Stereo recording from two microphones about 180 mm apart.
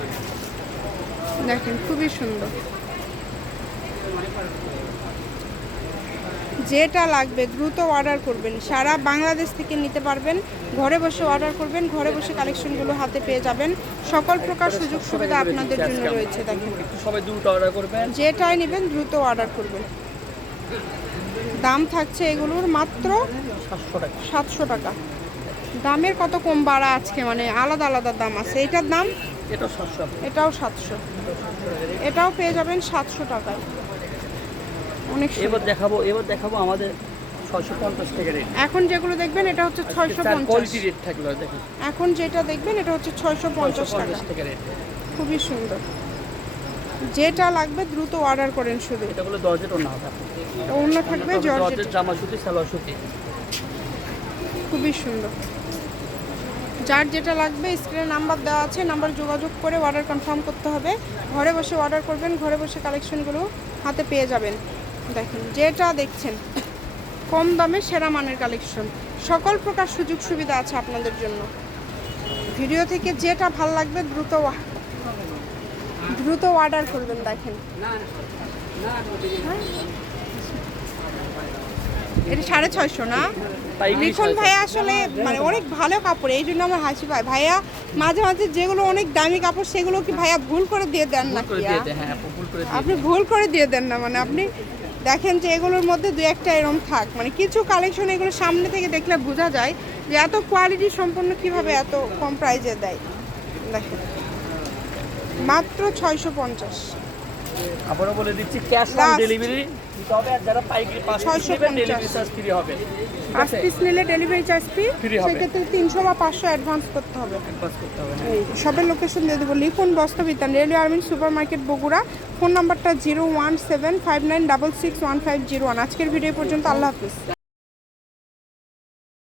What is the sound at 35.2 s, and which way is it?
Speech, 5° left (ahead or behind).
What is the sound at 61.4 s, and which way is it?
Speech, 5° left (ahead or behind).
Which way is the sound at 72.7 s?
Centre (ahead or behind).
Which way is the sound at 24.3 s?
10° left (ahead or behind).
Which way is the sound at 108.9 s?
Centre (ahead or behind).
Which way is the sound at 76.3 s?
15° left (ahead or behind).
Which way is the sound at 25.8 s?
5° left (ahead or behind).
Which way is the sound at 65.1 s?
Centre (ahead or behind).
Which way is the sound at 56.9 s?
Centre (ahead or behind).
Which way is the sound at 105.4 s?
5° right (ahead or behind).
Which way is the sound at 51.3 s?
Centre (ahead or behind).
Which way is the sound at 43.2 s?
Centre (ahead or behind).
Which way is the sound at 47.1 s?
Centre (ahead or behind).